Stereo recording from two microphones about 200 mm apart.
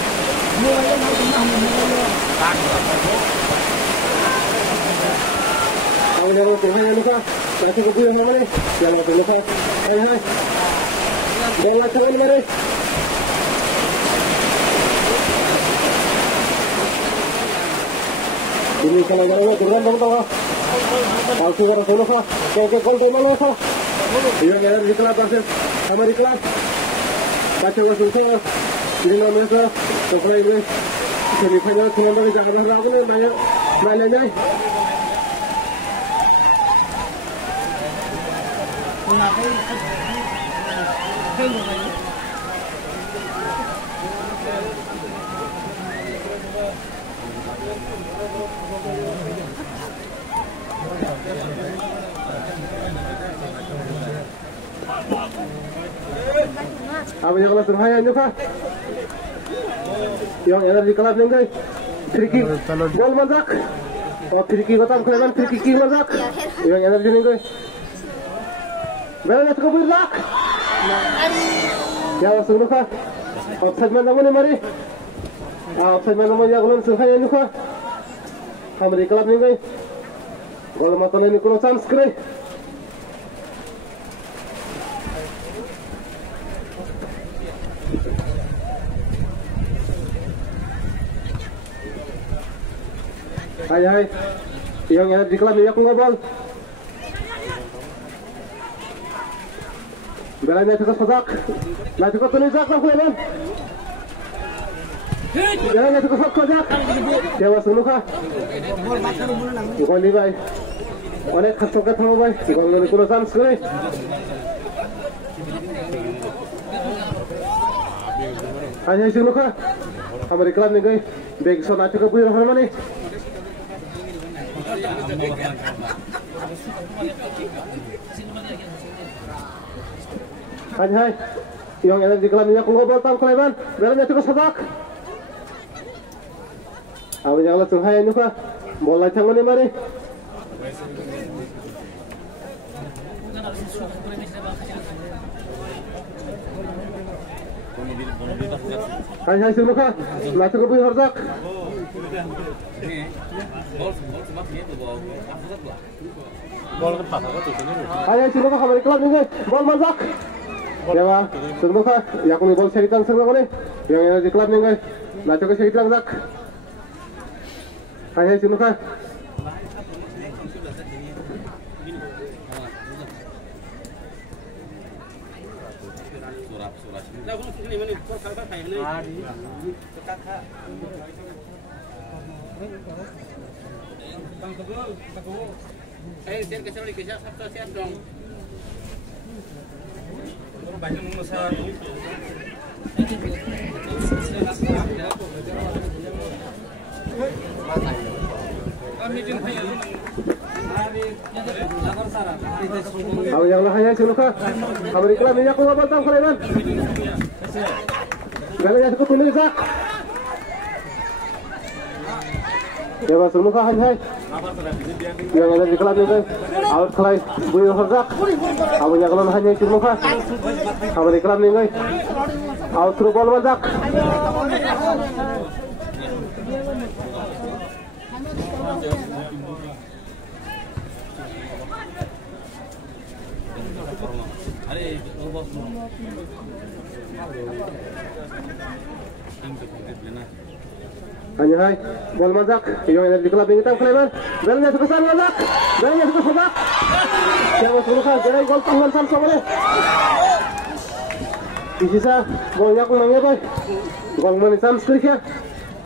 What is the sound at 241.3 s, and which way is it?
Speech, 60° left (ahead or behind).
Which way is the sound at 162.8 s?
45° left (ahead or behind).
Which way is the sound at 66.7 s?
50° left (ahead or behind).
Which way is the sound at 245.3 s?
30° left (ahead or behind).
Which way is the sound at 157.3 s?
55° left (ahead or behind).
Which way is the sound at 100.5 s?
55° left (ahead or behind).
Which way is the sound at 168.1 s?
55° left (ahead or behind).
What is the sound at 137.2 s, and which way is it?
A man's voice, 45° left (ahead or behind).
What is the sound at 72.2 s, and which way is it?
A man's voice, 45° left (ahead or behind).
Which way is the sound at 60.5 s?
55° left (ahead or behind).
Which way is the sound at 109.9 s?
50° left (ahead or behind).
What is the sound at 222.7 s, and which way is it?
A man's voice, 15° left (ahead or behind).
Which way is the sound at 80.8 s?
45° left (ahead or behind).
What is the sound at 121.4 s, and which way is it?
Speech, 60° left (ahead or behind).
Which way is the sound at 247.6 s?
35° left (ahead or behind).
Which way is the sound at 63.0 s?
55° left (ahead or behind).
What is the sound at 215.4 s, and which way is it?
A man's voice, 20° left (ahead or behind).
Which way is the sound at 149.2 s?
55° left (ahead or behind).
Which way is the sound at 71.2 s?
35° right (ahead or behind).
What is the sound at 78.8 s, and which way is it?
A man's voice, 45° left (ahead or behind).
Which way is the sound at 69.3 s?
50° left (ahead or behind).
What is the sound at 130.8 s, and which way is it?
A man's voice, 45° left (ahead or behind).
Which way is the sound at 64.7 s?
50° left (ahead or behind).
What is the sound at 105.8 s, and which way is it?
A man's voice, 55° left (ahead or behind).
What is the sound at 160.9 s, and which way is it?
Speech, 40° left (ahead or behind).